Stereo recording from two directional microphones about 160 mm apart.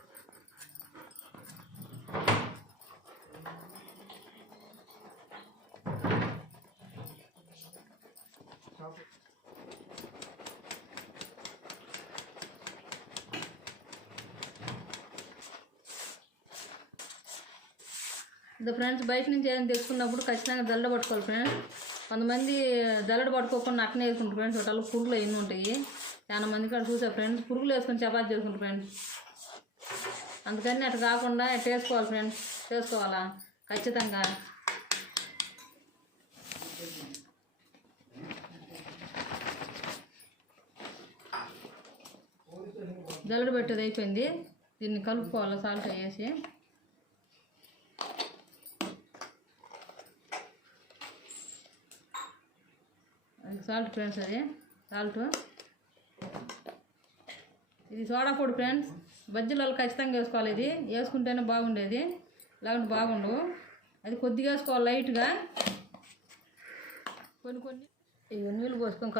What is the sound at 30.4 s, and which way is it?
Speech, 90° left.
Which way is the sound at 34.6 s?
20° left (ahead or behind).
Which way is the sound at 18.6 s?
90° left.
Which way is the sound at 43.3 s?
90° left.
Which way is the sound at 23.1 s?
90° left.